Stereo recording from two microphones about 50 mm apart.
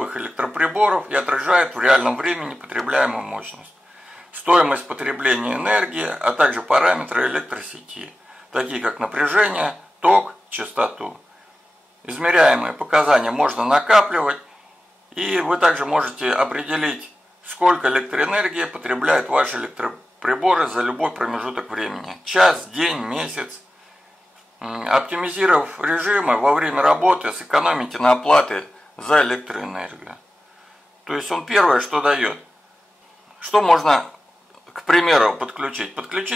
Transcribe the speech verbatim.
электроприборов и отражает в реальном времени потребляемую мощность, стоимость потребления энергии, а также параметры электросети, такие как напряжение, ток, частоту. Измеряемые показания можно накапливать, и вы также можете определить, сколько электроэнергии потребляют ваши электроприборы за любой промежуток времени. Час, день, месяц. Оптимизировав режимы во время работы, сэкономите на оплате за электроэнергию. То есть он первое, что дает. Что можно, к примеру, подключить? Подключить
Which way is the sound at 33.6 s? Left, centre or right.
Centre.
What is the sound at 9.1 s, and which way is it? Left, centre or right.
Speech, right.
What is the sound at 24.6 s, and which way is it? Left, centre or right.
Speech, centre.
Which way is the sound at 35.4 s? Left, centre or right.
Right.